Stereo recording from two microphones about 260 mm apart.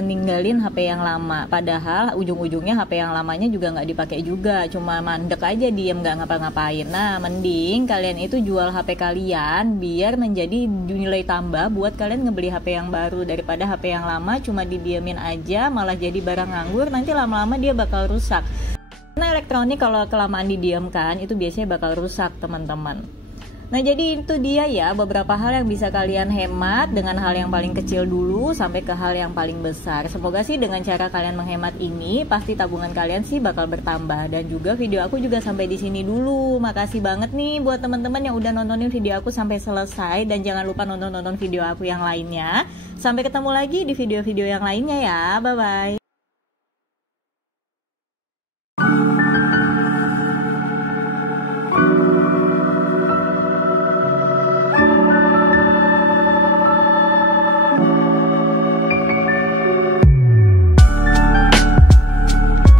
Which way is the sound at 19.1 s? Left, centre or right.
Left.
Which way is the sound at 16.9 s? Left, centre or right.
Centre.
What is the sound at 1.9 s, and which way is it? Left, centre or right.
Speech, left.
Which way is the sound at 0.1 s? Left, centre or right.
Centre.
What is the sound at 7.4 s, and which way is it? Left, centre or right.
A woman's voice, centre.